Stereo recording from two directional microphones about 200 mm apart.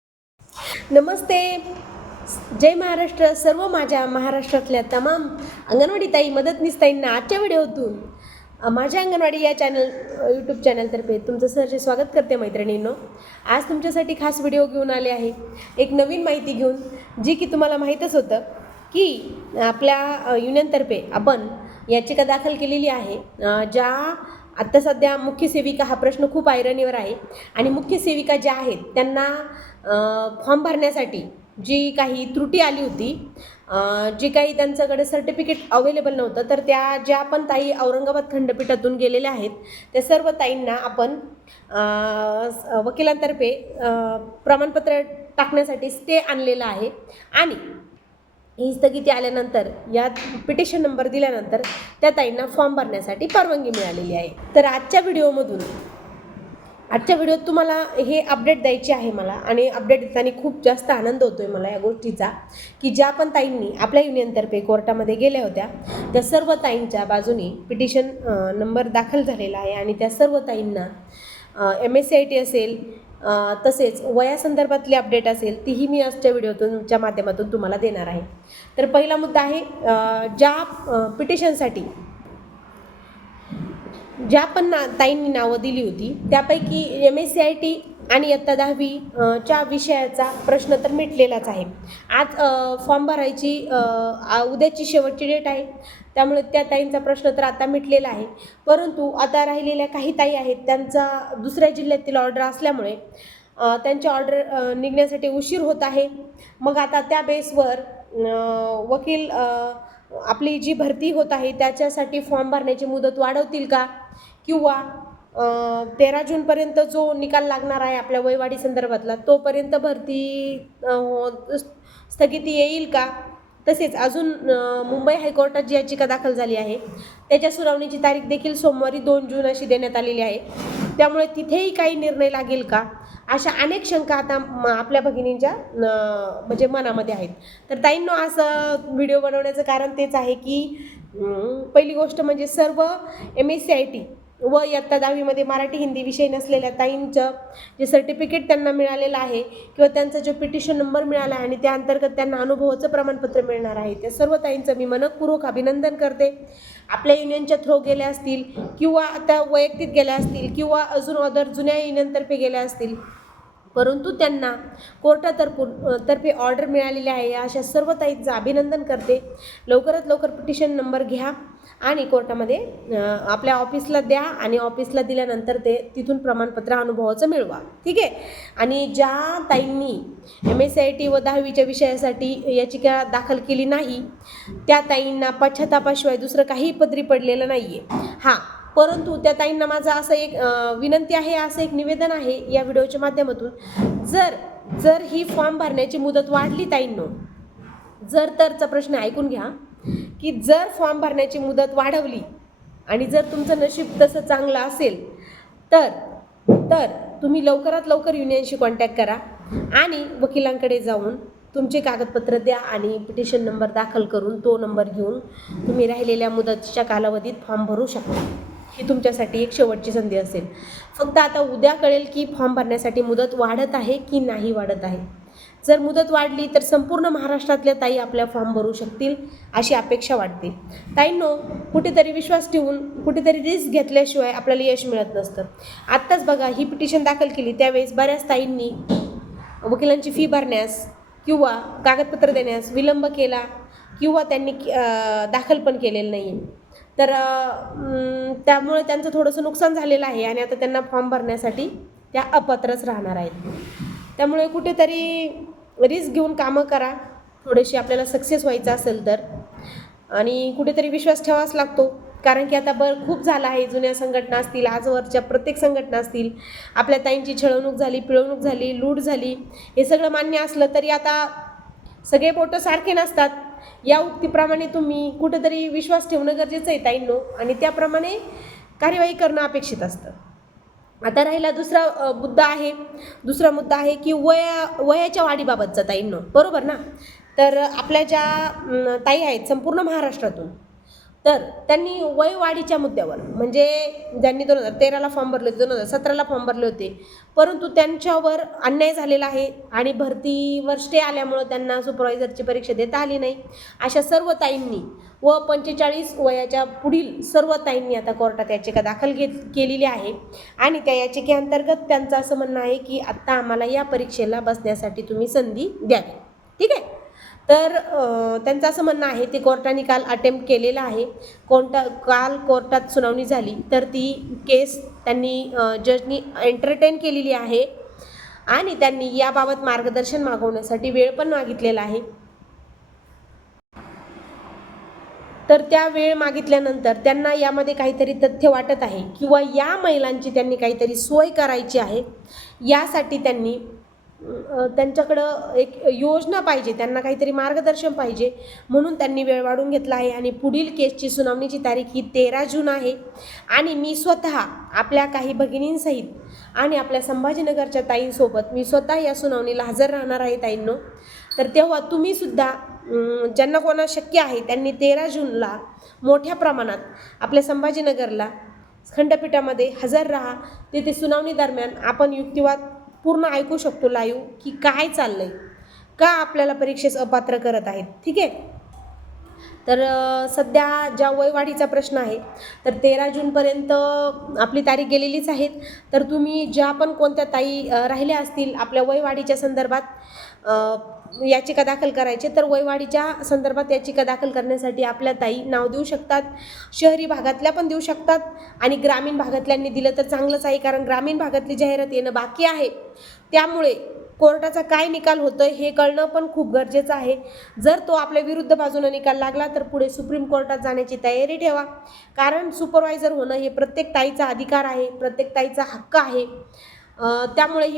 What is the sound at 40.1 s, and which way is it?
A woman's voice, 45° right (ahead or behind).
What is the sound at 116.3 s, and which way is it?
Speech, 45° right (ahead or behind).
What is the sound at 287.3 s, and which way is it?
A woman's voice, 50° right (ahead or behind).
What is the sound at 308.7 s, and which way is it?
A woman's voice, 5° left (ahead or behind).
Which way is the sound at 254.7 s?
50° right (ahead or behind).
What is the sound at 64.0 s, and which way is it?
A woman's voice, 45° right (ahead or behind).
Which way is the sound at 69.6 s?
45° right (ahead or behind).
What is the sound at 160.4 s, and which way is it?
A woman's voice, 10° left (ahead or behind).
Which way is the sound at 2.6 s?
10° left (ahead or behind).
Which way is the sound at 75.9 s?
5° left (ahead or behind).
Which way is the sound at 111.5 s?
10° left (ahead or behind).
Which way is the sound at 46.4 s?
5° left (ahead or behind).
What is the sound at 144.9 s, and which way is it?
A woman's voice, 45° right (ahead or behind).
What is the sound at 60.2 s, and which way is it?
A woman's voice, 50° right (ahead or behind).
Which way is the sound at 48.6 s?
10° left (ahead or behind).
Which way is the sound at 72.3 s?
50° right (ahead or behind).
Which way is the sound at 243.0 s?
50° right (ahead or behind).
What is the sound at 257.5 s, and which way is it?
A woman's voice, 5° left (ahead or behind).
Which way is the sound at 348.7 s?
5° left (ahead or behind).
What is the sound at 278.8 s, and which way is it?
A woman's voice, 5° left (ahead or behind).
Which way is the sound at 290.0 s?
5° left (ahead or behind).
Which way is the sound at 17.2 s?
45° right (ahead or behind).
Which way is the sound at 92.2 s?
5° left (ahead or behind).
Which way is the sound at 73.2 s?
10° left (ahead or behind).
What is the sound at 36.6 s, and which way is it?
A woman's voice, 45° right (ahead or behind).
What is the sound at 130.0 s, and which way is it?
A woman's voice, 5° left (ahead or behind).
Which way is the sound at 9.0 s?
45° right (ahead or behind).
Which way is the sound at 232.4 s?
5° left (ahead or behind).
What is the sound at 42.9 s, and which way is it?
A woman's voice, 45° right (ahead or behind).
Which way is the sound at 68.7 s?
45° right (ahead or behind).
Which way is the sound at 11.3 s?
10° left (ahead or behind).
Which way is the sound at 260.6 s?
5° left (ahead or behind).